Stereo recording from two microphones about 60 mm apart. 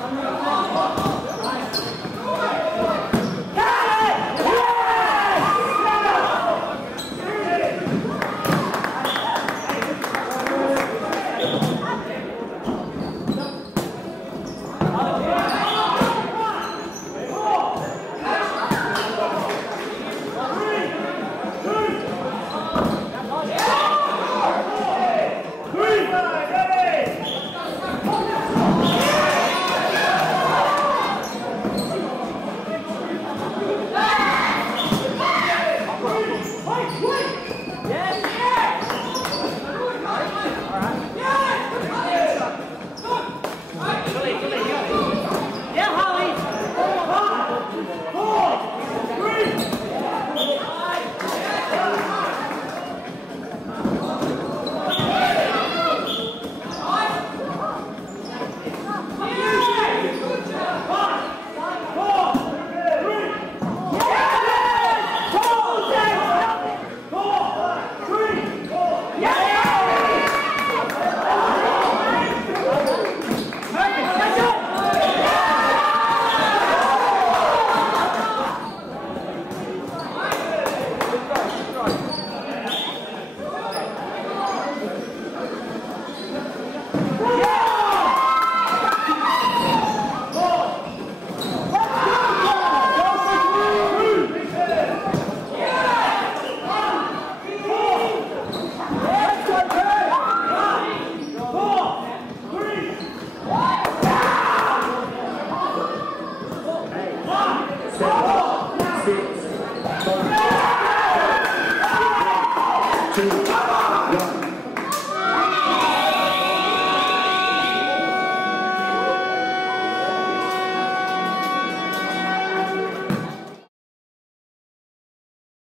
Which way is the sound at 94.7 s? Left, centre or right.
Centre.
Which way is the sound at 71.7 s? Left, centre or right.
Centre.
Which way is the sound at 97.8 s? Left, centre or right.
Centre.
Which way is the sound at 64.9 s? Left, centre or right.
Centre.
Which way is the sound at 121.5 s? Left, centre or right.
Right.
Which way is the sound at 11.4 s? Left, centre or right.
Centre.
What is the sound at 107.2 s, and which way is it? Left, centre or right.
Crowd, centre.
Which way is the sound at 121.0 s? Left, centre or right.
Right.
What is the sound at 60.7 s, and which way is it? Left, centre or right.
Basketball bounce, centre.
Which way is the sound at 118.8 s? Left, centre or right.
Right.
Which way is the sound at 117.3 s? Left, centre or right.
Right.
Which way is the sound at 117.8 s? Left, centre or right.
Right.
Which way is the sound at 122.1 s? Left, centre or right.
Right.